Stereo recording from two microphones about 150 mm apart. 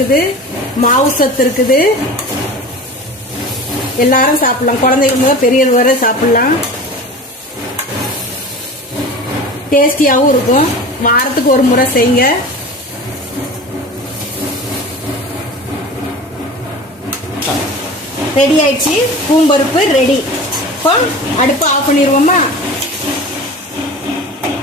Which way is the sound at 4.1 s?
65° left (ahead or behind).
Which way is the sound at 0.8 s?
60° left (ahead or behind).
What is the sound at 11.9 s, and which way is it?
Speech, 85° left.